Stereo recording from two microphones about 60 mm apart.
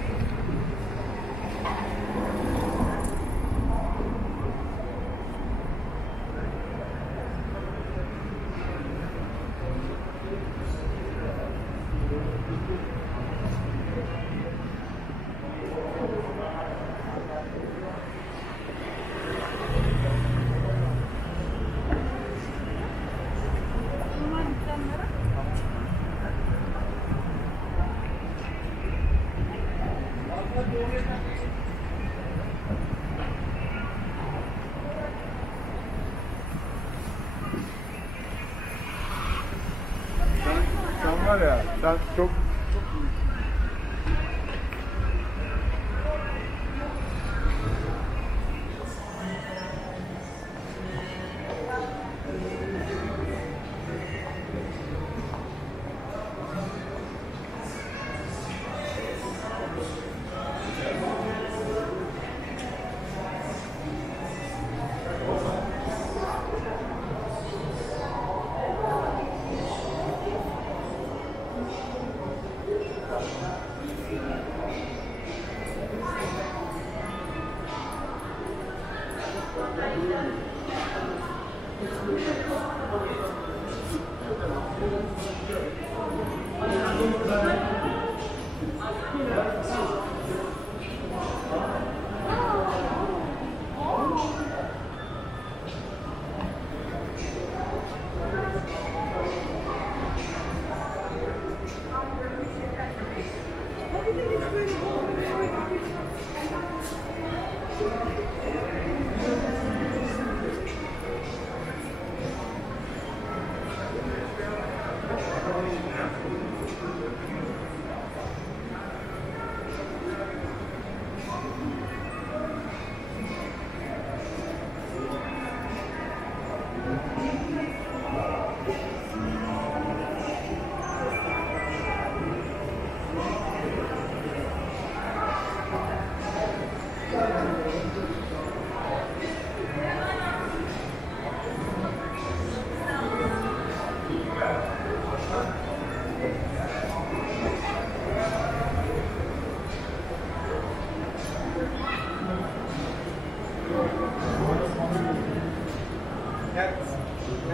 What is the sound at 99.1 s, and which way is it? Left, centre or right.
Bow-wow, centre.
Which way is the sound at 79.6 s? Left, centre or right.
Centre.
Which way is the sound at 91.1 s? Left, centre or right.
Centre.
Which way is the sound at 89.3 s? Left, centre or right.
Centre.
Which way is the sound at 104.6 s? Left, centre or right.
Centre.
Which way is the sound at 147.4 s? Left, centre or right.
Centre.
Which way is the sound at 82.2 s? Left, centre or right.
Centre.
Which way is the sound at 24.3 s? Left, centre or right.
Centre.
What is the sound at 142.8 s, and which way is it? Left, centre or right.
Music, centre.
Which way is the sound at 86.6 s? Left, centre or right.
Centre.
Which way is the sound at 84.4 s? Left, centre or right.
Centre.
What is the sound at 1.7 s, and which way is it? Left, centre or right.
Vehicle, centre.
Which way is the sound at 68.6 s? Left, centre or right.
Centre.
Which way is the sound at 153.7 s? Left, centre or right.
Centre.